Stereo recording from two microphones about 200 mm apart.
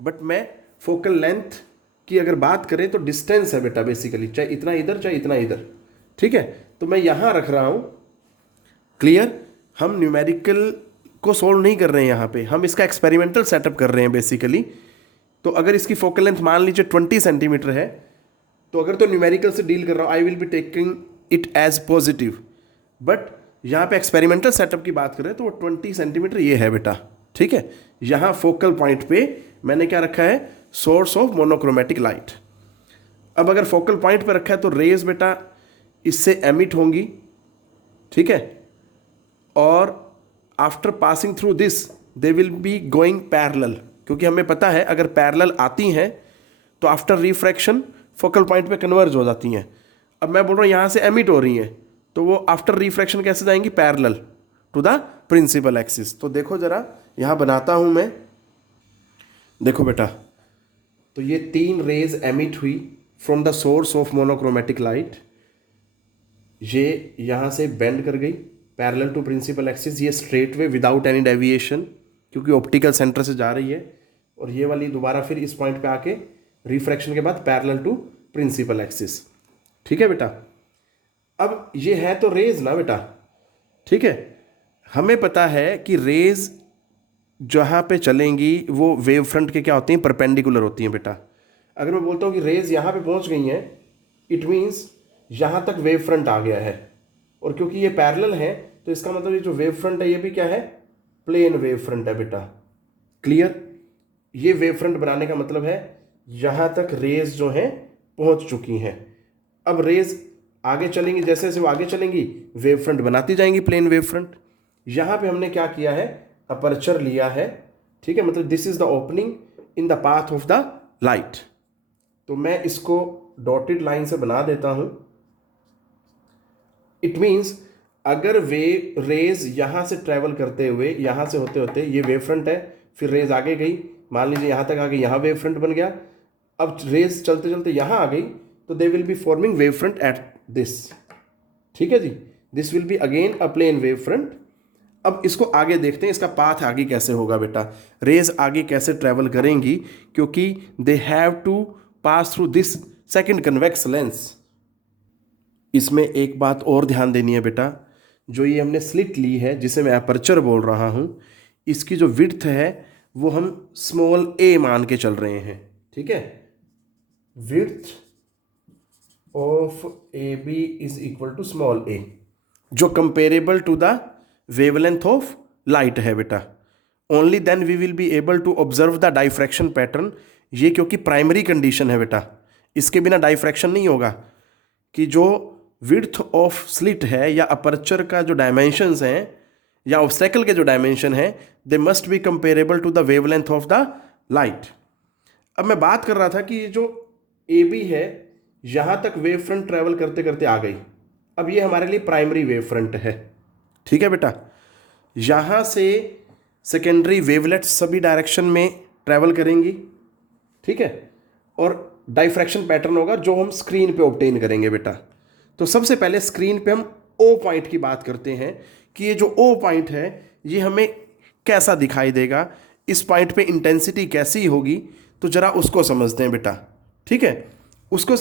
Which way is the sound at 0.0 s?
55° right (ahead or behind).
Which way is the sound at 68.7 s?
45° right (ahead or behind).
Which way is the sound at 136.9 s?
40° right (ahead or behind).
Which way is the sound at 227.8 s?
55° right (ahead or behind).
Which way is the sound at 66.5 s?
45° right (ahead or behind).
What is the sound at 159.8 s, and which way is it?
A man's voice, 50° right (ahead or behind).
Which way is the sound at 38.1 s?
55° right (ahead or behind).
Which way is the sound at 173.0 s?
30° right (ahead or behind).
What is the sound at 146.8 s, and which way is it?
Speech, 30° right (ahead or behind).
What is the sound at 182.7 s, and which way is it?
Speech, 55° right (ahead or behind).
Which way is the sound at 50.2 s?
60° right (ahead or behind).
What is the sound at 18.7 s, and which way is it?
Speech, 45° right (ahead or behind).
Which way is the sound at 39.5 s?
55° right (ahead or behind).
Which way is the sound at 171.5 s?
40° right (ahead or behind).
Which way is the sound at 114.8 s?
45° right (ahead or behind).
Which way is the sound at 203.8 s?
50° right (ahead or behind).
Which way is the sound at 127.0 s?
40° right (ahead or behind).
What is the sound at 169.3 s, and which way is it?
Speech, 40° right (ahead or behind).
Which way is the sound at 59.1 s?
25° right (ahead or behind).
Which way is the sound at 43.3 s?
35° right (ahead or behind).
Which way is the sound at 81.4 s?
45° right (ahead or behind).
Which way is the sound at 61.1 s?
45° right (ahead or behind).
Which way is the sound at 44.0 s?
55° right (ahead or behind).